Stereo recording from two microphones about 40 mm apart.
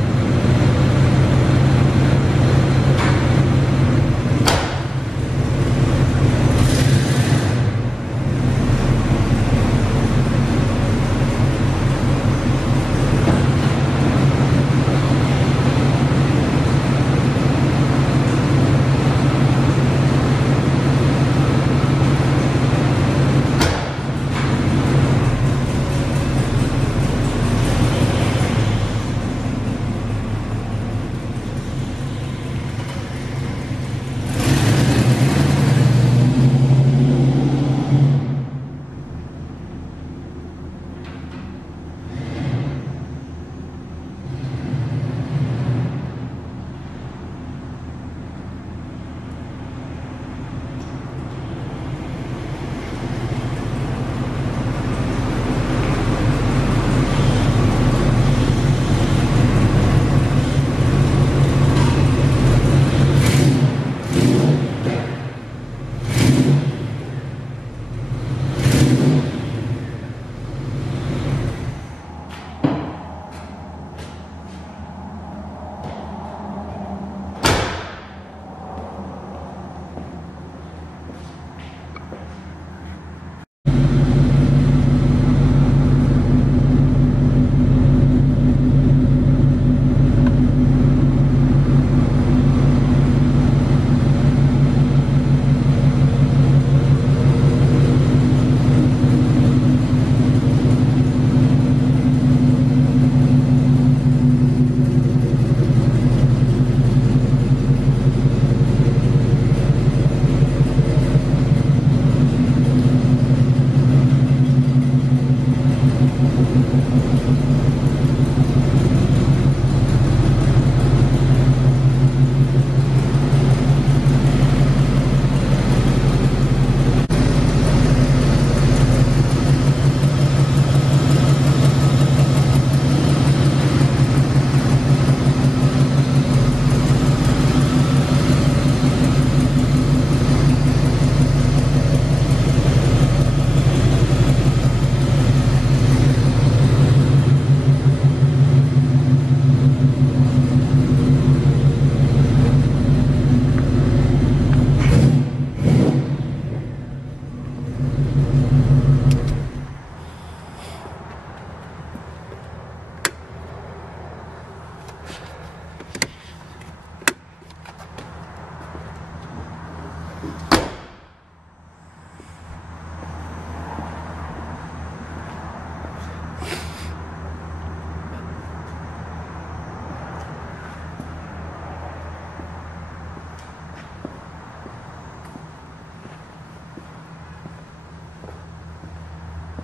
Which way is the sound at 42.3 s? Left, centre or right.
Centre.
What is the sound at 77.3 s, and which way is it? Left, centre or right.
Door, centre.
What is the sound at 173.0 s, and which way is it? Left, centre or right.
Vehicle, left.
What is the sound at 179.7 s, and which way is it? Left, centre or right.
Vehicle, centre.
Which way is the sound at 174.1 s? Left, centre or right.
Centre.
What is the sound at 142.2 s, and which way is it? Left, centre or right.
Vehicle, centre.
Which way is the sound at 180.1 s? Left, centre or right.
Centre.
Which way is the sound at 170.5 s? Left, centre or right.
Centre.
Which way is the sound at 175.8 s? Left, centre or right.
Centre.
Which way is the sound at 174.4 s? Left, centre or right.
Left.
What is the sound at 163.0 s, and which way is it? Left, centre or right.
Tick, centre.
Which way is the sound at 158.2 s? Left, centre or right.
Centre.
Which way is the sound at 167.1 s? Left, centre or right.
Centre.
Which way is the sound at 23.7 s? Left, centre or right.
Centre.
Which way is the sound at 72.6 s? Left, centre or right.
Centre.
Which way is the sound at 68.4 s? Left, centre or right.
Centre.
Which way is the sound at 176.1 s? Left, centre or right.
Centre.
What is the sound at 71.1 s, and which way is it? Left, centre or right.
Vehicle, centre.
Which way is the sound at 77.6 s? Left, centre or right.
Centre.